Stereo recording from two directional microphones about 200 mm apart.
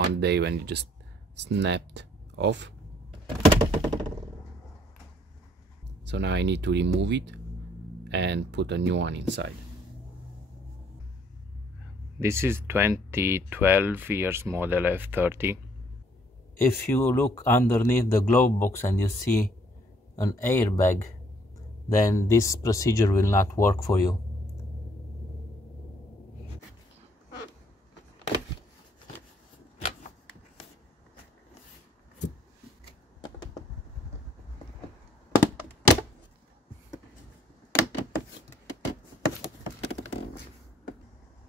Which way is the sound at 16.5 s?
10° left (ahead or behind).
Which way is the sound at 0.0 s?
60° right (ahead or behind).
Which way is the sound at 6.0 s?
60° right (ahead or behind).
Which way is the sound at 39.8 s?
30° left (ahead or behind).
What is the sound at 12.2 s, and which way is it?
Speech, 15° right (ahead or behind).